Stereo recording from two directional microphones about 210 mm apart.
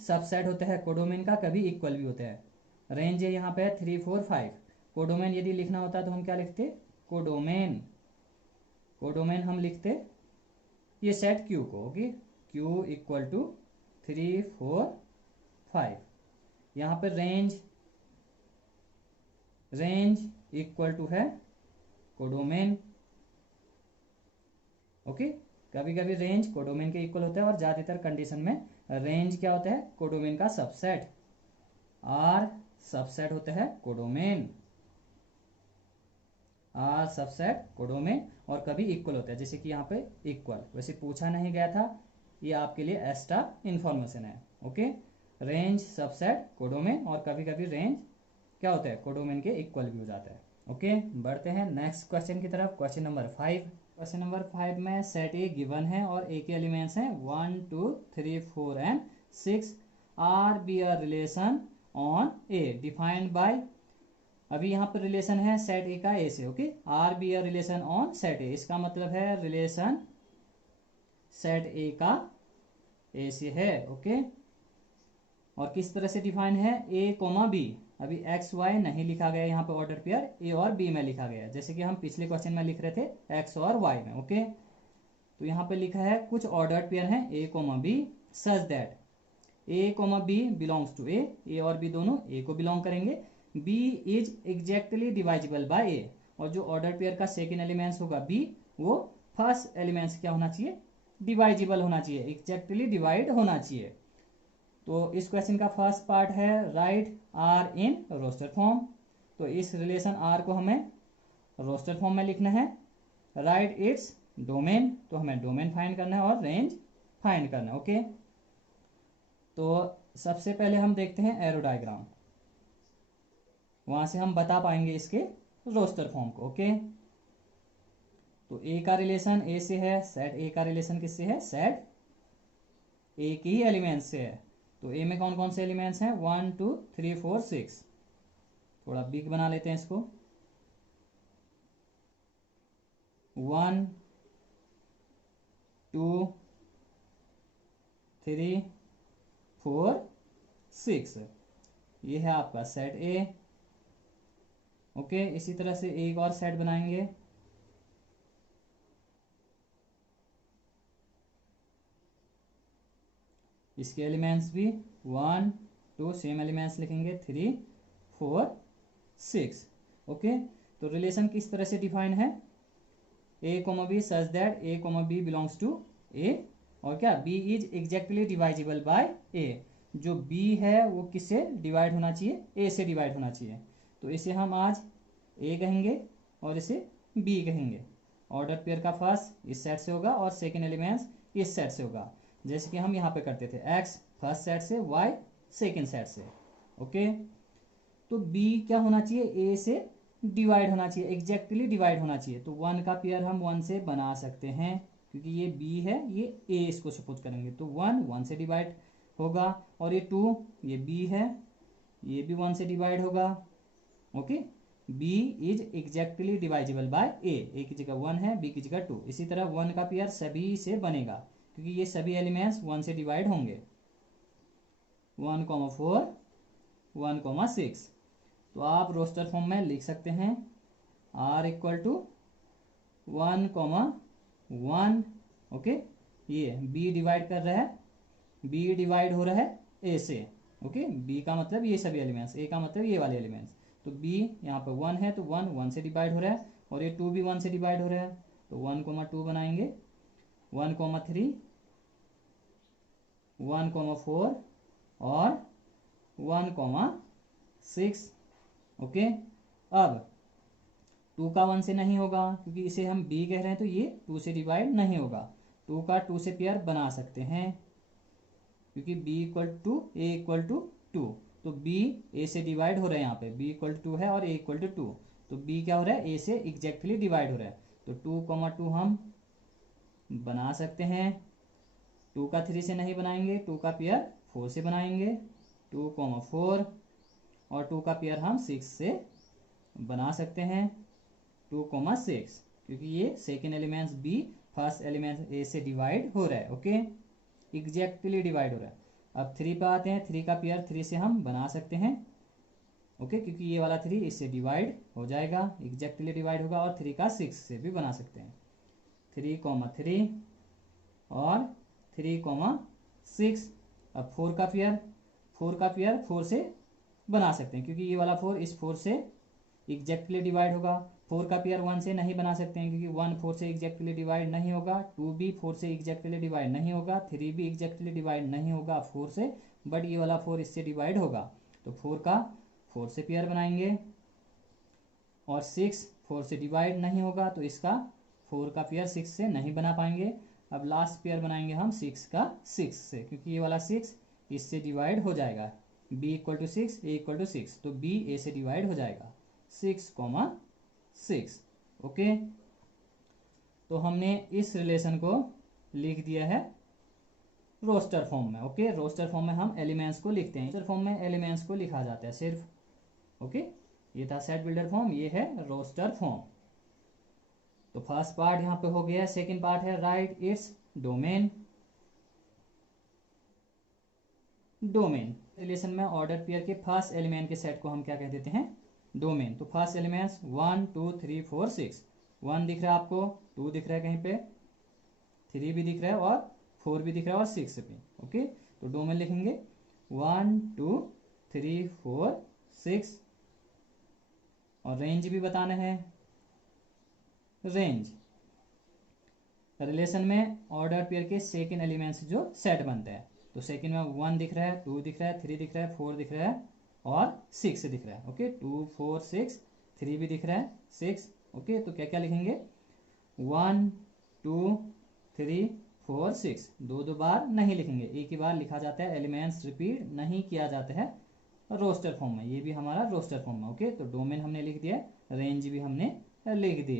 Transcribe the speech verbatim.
Subset होता है codomain का, कभी इक्वल भी होता है। रेंज है यहाँ पे है थ्री फोर फाइव। कोडोमेन यदि लिखना होता तो हम क्या लिखते, कोडोमेन, कोडोमेन हम लिखते ये सेट क्यू को, okay, Q equal to three four five. यहाँ पर रेंज, रेंज इक्वल टू है कोडोमेन, ओके। कभी कभी रेंज कोडोमेन के इक्वल होता है और ज्यादातर कंडीशन में रेंज क्या होता है, कोडोमेन का सबसेट। आर सबसेट होता है कोडोमेन, आर सबसेट कोडोमेन, और कभी इक्वल होता है, जैसे कि यहाँ पे इक्वल, वैसे पूछा नहीं गया था, ये आपके लिए एक्स्ट्रा इंफॉर्मेशन है, ओके। रेंज सबसेट कोडोमेन, और कभी कभी रेंज क्या होता है, कोडोमेन के इक्वल भी हो जाता है, ओके। बढ़ते हैं नेक्स्ट क्वेश्चन की तरफ, question number five. Question number five में सेट ए गिवन है और ए के एलिमेंट्स हैं one two three four and six R be a relation on A defined by, अभी यहाँ पर रिलेशन है सेट ए का ए से, okay. R be a relation on set ए, इसका मतलब है रिलेशन सेट ए का ए से है, ओके। और किस तरह से डिफाइन है, ए कोमा बी, अभी एक्स वाई नहीं लिखा गया यहाँ पे ऑर्डर पेयर, ए और बी में लिखा गया, जैसे कि हम पिछले क्वेश्चन में लिख रहे थे एक्स और वाई में, ओके। तो यहाँ पे लिखा है कुछ ऑर्डर पेयर हैं ए coma B such that A coma B belongs to ए, ए और बी दोनों ए को बिलोंग करेंगे, बी इज एग्जैक्टली डिवाइजिबल बाय ए, और जो ऑर्डर पेयर का सेकेंड एलिमेंट्स होगा बी, वो फर्स्ट एलिमेंट्स क्या होना चाहिए, डिवाइजिबल होना चाहिए, एग्जैक्टली डिवाइड होना चाहिए। तो इस क्वेश्चन का फर्स्ट पार्ट है right are in roster form, तो इस रिलेशन आर को हमें रोस्टर फॉर्म में लिखना है। राइट इट्स डोमेन, तो हमें डोमेन फाइंड करना है और रेंज फाइंड करना है, ओके। तो सबसे पहले हम देखते हैं एरो डायग्राम, वहां से हम बता पाएंगे इसके रोस्टर फॉर्म को, ओके। तो ए का रिलेशन ए से है, सेट ए का रिलेशन किससे है, सेट ए के ही एलिमेंट से है। तो ए में कौन कौन से एलिमेंट्स हैं, one two three four six, थोड़ा बिग बना लेते हैं इसको, one two three four six, ये है आपका सेट ए, ओके। इसी तरह से एक और सेट बनाएंगे, इसके एलिमेंट्स भी वन टू सेम एलिमेंट्स लिखेंगे, थ्री फोर सिक्स, ओके। तो रिलेशन किस तरह से डिफाइन है, ए coma B such that A coma B belongs to ए, और क्या बी इज एग्जैक्टली डिवाइजिबल बाय ए, जो बी है वो किससे डिवाइड होना चाहिए, ए से डिवाइड होना चाहिए। तो इसे हम आज ए कहेंगे और इसे बी कहेंगे। ऑर्डर पेयर का फर्स्ट इस सेट से होगा और सेकेंड एलिमेंट्स इस सेट से होगा, जैसे कि हम यहाँ पे करते थे, एक्स फर्स्ट सेट से, वाई सेकेंड सेट से, ओके। तो बी क्या होना चाहिए, ए से डिवाइड होना चाहिए, एग्जैक्टली डिवाइड होना चाहिए। तो वन का पेयर हम वन से बना सकते हैं, क्योंकि ये बी है, ये ए इसको सपोज करेंगे, तो वन वन से डिवाइड होगा, और ये टू, ये बी है, ये भी वन से डिवाइड होगा, okay. B is exactly डिवाइजिबल bye ए, ए की जगह वन है, बी की जगह टू। इसी तरह वन का पेयर सभी से बनेगा, क्योंकि ये सभी एलिमेंट्स वन से डिवाइड होंगे, one comma four, one comma six. तो आप रोस्टर फॉर्म में लिख सकते हैं are equal to one comma one, okay. ये बी डिवाइड कर रहा है, बी डिवाइड हो रहा है ए से, ओके। बी का मतलब ये सभी एलिमेंट्स, ए का मतलब ये वाले एलिमेंट्स। तो बी यहाँ पे वन है तो वन वन से डिवाइड हो रहा है, और ये टू भी वन से डिवाइड हो रहा है, तो वन कोमा टू बनाएंगे, one comma three, one comma four और वन कोमा सिक्स, ओके। अब टू का वन से नहीं होगा क्योंकि इसे हम बी कह रहे हैं, तो ये टू से डिवाइड नहीं होगा। टू का टू से पेयर बना सकते हैं क्योंकि b equal to A equal to to, तो b a से डिवाइड हो रहा है, यहाँ पे b इक्वल टू टू है और a इक्वल टू टू, तो b क्या हो रहा है, a से एग्जैक्टली डिवाइड हो रहा है। तो टू कॉमा टू हम बना सकते हैं, टू का थ्री से नहीं बनाएंगे, टू का पेयर फोर से बनाएंगे, टू कॉमा फोर, और टू का पेयर हम सिक्स से बना सकते हैं, टू कॉमा सिक्स, क्योंकि ये second elements b first element a से डिवाइड हो रहा है, ओके, एग्जैक्टली डिवाइड हो रहा है। अब थ्री पे आते हैं, थ्री का पेयर थ्री से हम बना सकते हैं, ओके, क्योंकि ये वाला थ्री इससे डिवाइड हो जाएगा, एग्जैक्टली डिवाइड होगा, और थ्री का सिक्स से भी बना सकते हैं, थ्री कॉमा थ्री और थ्री कॉमा सिक्स। अब फोर का पेयर, फोर का पेयर फोर से बना सकते हैं क्योंकि ये वाला फोर इस फोर से एग्जैक्टली डिवाइड होगा। फोर का पेयर वन से नहीं बना सकते हैं क्योंकि वन फोर से एग्जैक्टली डिवाइड नहीं होगा, टू भी फोर से एग्जैक्टली डिवाइड नहीं होगा, थ्री भी एग्जैक्टली डिवाइड नहीं होगा फोर से, बट ये वाला फोर इससे डिवाइड होगा। तो फोर का फोर से पेयर बनाएंगे, और सिक्स फोर से डिवाइड नहीं होगा तो इसका फोर का पेयर सिक्स से नहीं बना पाएंगे। अब लास्ट पेयर बनाएंगे हम सिक्स का सिक्स से, क्योंकि ये वाला सिक्स इससे डिवाइड हो जाएगा, b equal to six, A equal to six, तो b a से डिवाइड हो जाएगा, सिक्स कॉमा सिक्स, ओके। तो हमने इस रिलेशन को लिख दिया है रोस्टर फॉर्म में, ओके। रोस्टर फॉर्म में हम एलिमेंट्स को लिखते हैं, रोस्टर फॉर्म में एलिमेंट्स को लिखा जाता है सिर्फ, ओके। ये था सेट बिल्डर फॉर्म, ये है रोस्टर फॉर्म। तो फर्स्ट पार्ट यहाँ पे हो गया, सेकेंड पार्ट है right its domain. Domain relation में ऑर्डर पेयर के फर्स्ट एलिमेंट के सेट को हम क्या कह देते हैं, डोमेन। तो first elements one two three four six, one दिख रहा है आपको, टू दिख रहा है कहीं पे, थ्री भी दिख रहा है और फोर भी दिख रहा है और सिक्स भी, ओके। तो डोमेन लिखेंगे one two three four six, और रेंज भी बताना है, रेंज। रिलेशन में ऑर्डर पेयर के सेकेंड एलिमेंट्स जो सेट बनते हैं, तो सेकेंड में वन दिख रहा है, टू दिख रहा है, थ्री दिख रहा है, फोर दिख रहा है और सिक्स दिख रहा है, okay. To four six, three भी दिख रहा है, सिक्स, ओके। तो क्या क्या लिखेंगे, one two three four six, दो दो बार नहीं लिखेंगे, एक ही बार लिखा जाता है, एलिमेंट्स रिपीट नहीं किया जाता है रोस्टर फॉर्म में। ये भी हमारा रोस्टर फॉर्म है, ओके। तो डोमेन हमने लिख दिया, रेंज भी हमने लिख दिया।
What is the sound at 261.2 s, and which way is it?
Speech, 30° right (ahead or behind).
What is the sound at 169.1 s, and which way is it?
Speech, 35° right (ahead or behind).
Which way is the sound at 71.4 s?
40° right (ahead or behind).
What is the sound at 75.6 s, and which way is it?
Speech, 30° right (ahead or behind).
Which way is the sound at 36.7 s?
45° right (ahead or behind).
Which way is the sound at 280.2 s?
35° right (ahead or behind).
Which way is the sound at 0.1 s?
45° right (ahead or behind).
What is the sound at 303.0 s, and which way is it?
Speech, 35° right (ahead or behind).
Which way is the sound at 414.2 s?
30° right (ahead or behind).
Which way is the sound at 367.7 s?
30° right (ahead or behind).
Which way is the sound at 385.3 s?
35° right (ahead or behind).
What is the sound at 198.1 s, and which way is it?
A woman's voice, 30° right (ahead or behind).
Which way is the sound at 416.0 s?
35° right (ahead or behind).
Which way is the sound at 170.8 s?
30° right (ahead or behind).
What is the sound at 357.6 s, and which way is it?
Speech, 35° right (ahead or behind).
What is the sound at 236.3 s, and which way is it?
Speech, 35° right (ahead or behind).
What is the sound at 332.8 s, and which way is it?
Speech, 35° right (ahead or behind).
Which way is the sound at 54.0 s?
35° right (ahead or behind).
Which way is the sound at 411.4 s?
30° right (ahead or behind).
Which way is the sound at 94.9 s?
35° right (ahead or behind).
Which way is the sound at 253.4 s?
40° right (ahead or behind).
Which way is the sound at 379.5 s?
35° right (ahead or behind).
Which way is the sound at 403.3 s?
35° right (ahead or behind).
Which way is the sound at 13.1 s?
45° right (ahead or behind).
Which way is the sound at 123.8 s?
30° right (ahead or behind).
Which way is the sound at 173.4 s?
35° right (ahead or behind).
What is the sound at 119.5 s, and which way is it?
Speech, 30° right (ahead or behind).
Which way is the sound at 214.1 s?
30° right (ahead or behind).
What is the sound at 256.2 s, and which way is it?
Speech, 40° right (ahead or behind).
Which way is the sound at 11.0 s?
45° right (ahead or behind).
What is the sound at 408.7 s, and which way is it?
Speech, 35° right (ahead or behind).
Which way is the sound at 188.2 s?
30° right (ahead or behind).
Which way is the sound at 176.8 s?
40° right (ahead or behind).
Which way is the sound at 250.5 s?
35° right (ahead or behind).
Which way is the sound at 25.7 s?
45° right (ahead or behind).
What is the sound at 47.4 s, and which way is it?
Speech, 45° right (ahead or behind).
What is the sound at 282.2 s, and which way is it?
Speech, 30° right (ahead or behind).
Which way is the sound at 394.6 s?
35° right (ahead or behind).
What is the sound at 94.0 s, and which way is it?
Speech, 40° right (ahead or behind).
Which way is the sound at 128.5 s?
30° right (ahead or behind).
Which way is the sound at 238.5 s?
35° right (ahead or behind).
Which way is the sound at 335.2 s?
35° right (ahead or behind).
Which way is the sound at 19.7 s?
45° right (ahead or behind).